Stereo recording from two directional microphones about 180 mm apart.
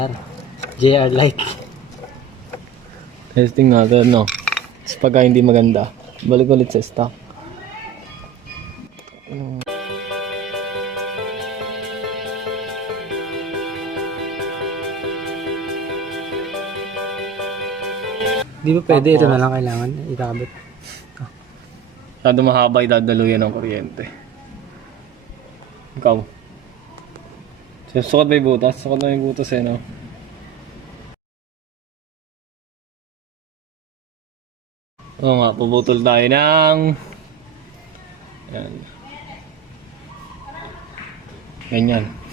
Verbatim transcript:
J R light. Testing natin, no? Tapos pagka hindi maganda, balik ulit sa stock. Di ba pwede? Ito na lang kailangan ikabit. Oh. Tado mahaba idadaluyan ng kuryente. Ikaw. Sukat ba yung butas? Sukat na yung butas eh, no? Oo nga, puputol tayo ng... Ayan. Ganyan.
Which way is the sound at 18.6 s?
10° right (ahead or behind).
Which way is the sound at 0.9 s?
30° left (ahead or behind).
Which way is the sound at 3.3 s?
55° right (ahead or behind).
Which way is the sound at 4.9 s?
45° right (ahead or behind).